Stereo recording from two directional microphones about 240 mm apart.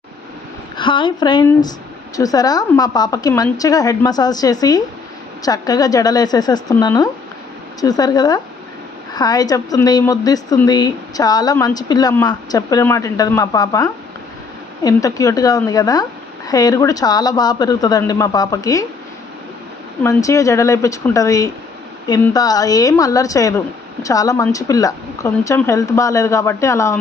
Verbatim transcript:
Hi friends, చూసారా మా పాపకి మంచిగా హెడ్ మసాజ్ చేసి చక్కగా జడలు వేసేసేస్తున్నాను. చూసారు కదా, హాయ్ చెప్తుంది, ముద్దిస్తుంది. చాలా మంచి పిల్లమ్మ, చెప్పిన మాట వింటుంది మా పాప. ఎంత క్యూట్గా ఉంది కదా. హెయిర్ కూడా చాలా బాగా పెరుగుతుందండి మా పాపకి. మంచిగా జడలు వేయించుకుంటుంది. ఎంత ఏం అల్లరి చేయదు. చాలా మంచి పిల్ల. కొంచెం హెల్త్ బాగాలేదు కాబట్టి అలా ఉంది.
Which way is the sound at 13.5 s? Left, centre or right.
Centre.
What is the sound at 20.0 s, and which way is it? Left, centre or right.
A woman's voice, centre.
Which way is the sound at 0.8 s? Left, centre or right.
Centre.